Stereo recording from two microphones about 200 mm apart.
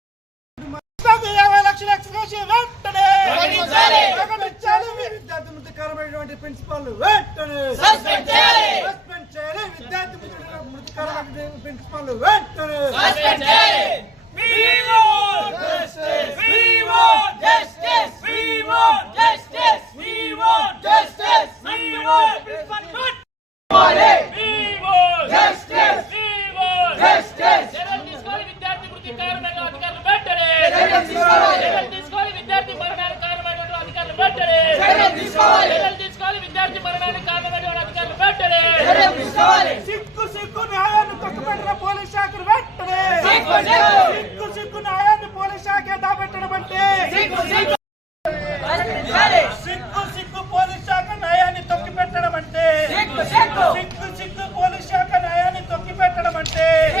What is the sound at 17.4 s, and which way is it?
Battle cry, centre (ahead or behind).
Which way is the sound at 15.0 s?
15° right (ahead or behind).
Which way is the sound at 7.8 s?
Centre (ahead or behind).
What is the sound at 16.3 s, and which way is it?
Battle cry, 15° right (ahead or behind).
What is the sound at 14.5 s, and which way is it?
Speech, centre (ahead or behind).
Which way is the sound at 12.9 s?
Centre (ahead or behind).